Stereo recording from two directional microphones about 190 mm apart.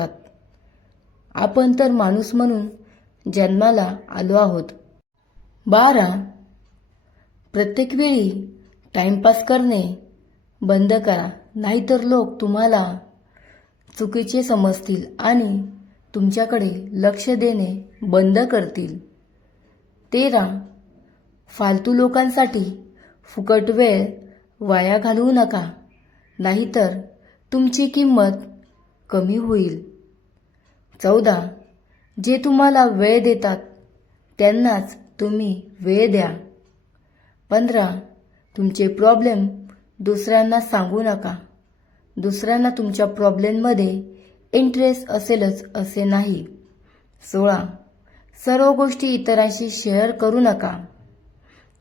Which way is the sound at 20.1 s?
20° left (ahead or behind).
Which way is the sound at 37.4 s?
20° left (ahead or behind).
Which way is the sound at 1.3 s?
25° left (ahead or behind).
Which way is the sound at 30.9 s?
20° left (ahead or behind).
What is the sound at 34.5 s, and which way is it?
A woman's voice, 15° left (ahead or behind).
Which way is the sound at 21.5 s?
20° left (ahead or behind).